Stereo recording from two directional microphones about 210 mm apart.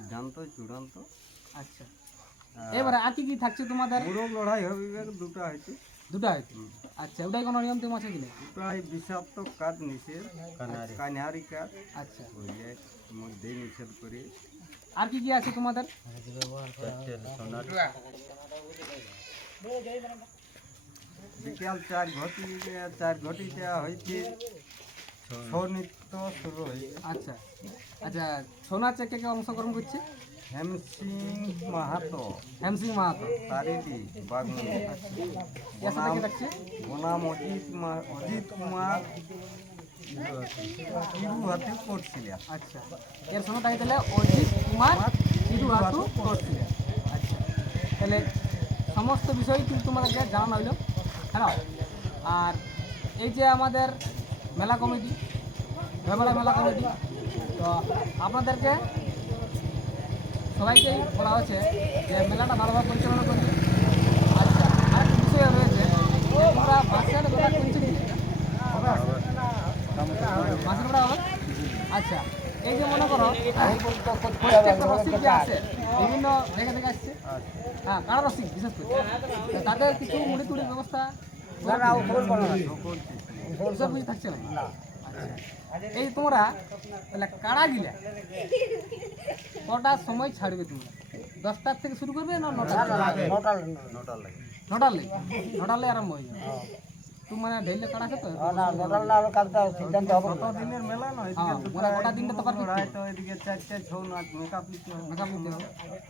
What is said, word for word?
সিদ্ধান্ত চূড়ান্ত। আচ্ছা, এবারে আর কি কি থাকছে তোমাদের? মোরগ লড়াই হবে, দুটো হয়তো দুটো হয়তো। আচ্ছা, ওটাই কোনো নিয়ম টিম আছে কিনা? দুটো বিষাক্ত কাঠ নিষেধ, কানহারি কাঠ। আচ্ছা, ওইটার মধ্যে নিষেধ করে। আর কি কি আছে তোমাদের? বিকাল চার ঘটি চার ঘটিটা হইতে ছৌ নৃত্য শুরু হয়েছে। আচ্ছা আচ্ছা, ছৌ নাচে কে কে অংশগ্রহণ করছে? হেমসিং মাহাতো, হেমসিং মাহাতো তারিদি বাগমুন। বনাম অজিত অজিত কুমার কিরুহাতু করছিলেন। আচ্ছা, এর সঙ্গে তাই তাহলে অজিত কুমার কিরুহাতু করছিলেন। আচ্ছা, তাহলে সমস্ত বিষয় কিন্তু তোমাদেরকে জানানো হইল। হ্যাঁ, আর এই যে আমাদের মেলা কমিটি, ভেবেলা মেলা কমিটি, তো আপনাদেরকে সবাইকেই বলা হচ্ছে যে মেলাটা ভালোভাবে পরিচালনা করবে। আচ্ছা, আরেকটা বিষয় রয়েছে, তোমরা বাসের বেলা করছো কি? বাসের বেলা হবে। আচ্ছা, এই যে মনে করো প্রত্যেকটা রসিক যে আছে বিভিন্ন জায়গা থেকে আসছে, হ্যাঁ, কারা রসিক বিশেষ করে তাদের কিছু মুড়ি টুড়ির ব্যবস্থা থাকছে না। এই তোমরা তাহলে কারা গিলা কটার সময় ছাড়বে? তোমরা দশটার থেকে শুরু করবে না নটার লাগে? নটার লাগে নটার লাগে নটার লাগে আরম্ভ হয়ে যাবে। তো মানে ডেইলি কারা আছে তো না, নটার না কালটা সিদ্ধান্ত হবে। কত দিনের মেলা না, এদিকে গোটা দিনটা তো পারবে। এদিকে চারটে ছৌ নাচ মেকআপ নিতে হবে মেকআপ নিতে হবে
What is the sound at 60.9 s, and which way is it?
Speech, 20° left (ahead or behind).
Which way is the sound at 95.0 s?
35° left (ahead or behind).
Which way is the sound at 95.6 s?
20° left (ahead or behind).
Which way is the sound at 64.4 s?
20° left (ahead or behind).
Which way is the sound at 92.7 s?
5° left (ahead or behind).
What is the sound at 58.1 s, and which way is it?
Speech, 20° left (ahead or behind).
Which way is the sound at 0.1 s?
15° left (ahead or behind).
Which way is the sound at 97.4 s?
15° left (ahead or behind).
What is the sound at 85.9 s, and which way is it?
Speech, 20° left (ahead or behind).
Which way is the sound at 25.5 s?
15° left (ahead or behind).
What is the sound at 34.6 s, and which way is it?
Speech, 35° left (ahead or behind).